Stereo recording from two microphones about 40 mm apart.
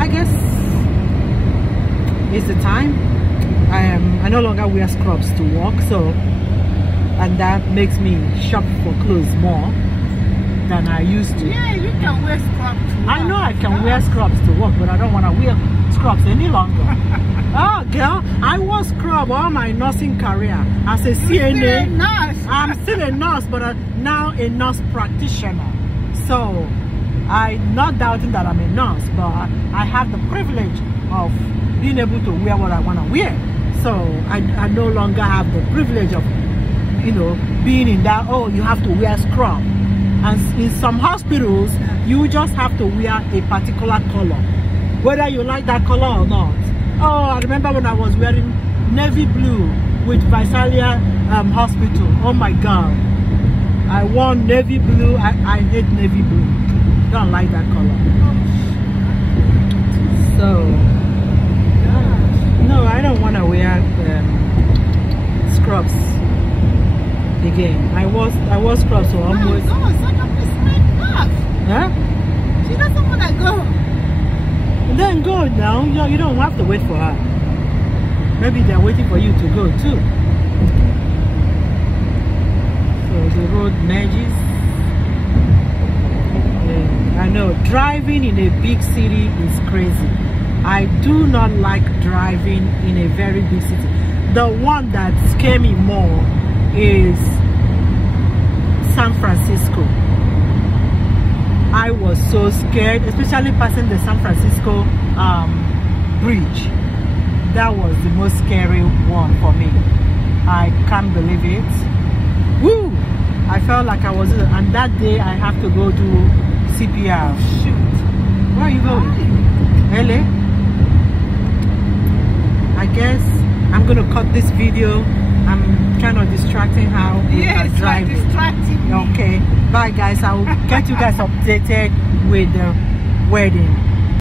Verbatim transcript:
I guess it's the time. I am I no longer wear scrubs to work, so and that makes me shop for clothes more than I used to. Yeah, you can wear scrubs to work. I know I can yeah. wear scrubs to work, but I don't want to wear scrubs any longer. Oh girl, I wore scrub all my nursing career as a C N A. You're still a nurse. I'm still a nurse, but I'm now a nurse practitioner. So I'm not doubting that I'm a nurse, but I have the privilege of being able to wear what I want to wear. So I, I no longer have the privilege of, you know, being in that, oh, you have to wear scrub. And in some hospitals, you just have to wear a particular color, whether you like that color or not. Oh, I remember when I was wearing navy blue with Visalia um, Hospital. Oh my God. I wore navy blue. I, I hate navy blue. Don't like that color. So, no, I don't want to wear um, scrubs again. I was I wore scrubs for almost. No, no, such a mismatch. Huh? She doesn't want to go. Then go now. You, you don't have to wait for her. Maybe they're waiting for you to go too. So the road merges. Yeah, I know driving in a big city is crazy. I do not like driving in a very big city. The one that scares me more is San Francisco. I was so scared, especially passing the San Francisco um, bridge. That was the most scary one for me. I can't believe it. Woo! I felt like I was, and that day I have to go do C P R. Shoot. Where are you going? L A? I guess I'm gonna cut this video. I'm kind of distracting how we yes, are driving. Distracting me. Okay. Bye guys. I will get you guys updated with the wedding.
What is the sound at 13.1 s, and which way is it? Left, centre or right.
Speech, left.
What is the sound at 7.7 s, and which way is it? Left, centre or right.
Speech, left.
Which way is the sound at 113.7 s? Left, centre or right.
Left.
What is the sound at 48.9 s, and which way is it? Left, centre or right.
Speech, left.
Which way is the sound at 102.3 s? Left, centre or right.
Left.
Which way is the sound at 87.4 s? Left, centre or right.
Left.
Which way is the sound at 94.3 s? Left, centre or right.
Left.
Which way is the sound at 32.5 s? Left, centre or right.
Left.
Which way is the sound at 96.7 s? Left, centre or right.
Left.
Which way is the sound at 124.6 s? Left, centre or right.
Left.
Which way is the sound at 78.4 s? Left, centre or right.
Left.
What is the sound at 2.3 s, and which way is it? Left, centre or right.
Speech, left.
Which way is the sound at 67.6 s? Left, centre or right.
Left.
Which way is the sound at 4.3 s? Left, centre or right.
Left.